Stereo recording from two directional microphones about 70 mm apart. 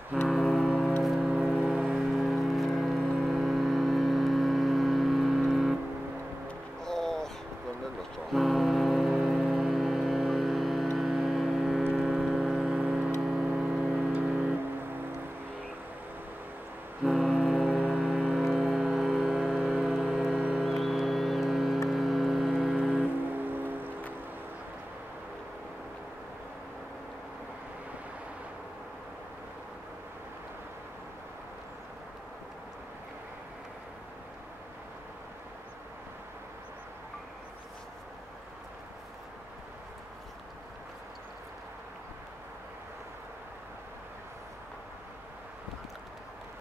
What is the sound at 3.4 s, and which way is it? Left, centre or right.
Vehicle, centre.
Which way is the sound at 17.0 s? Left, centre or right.
Centre.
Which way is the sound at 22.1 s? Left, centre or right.
Centre.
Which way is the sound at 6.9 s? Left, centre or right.
Centre.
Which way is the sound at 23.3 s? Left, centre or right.
Right.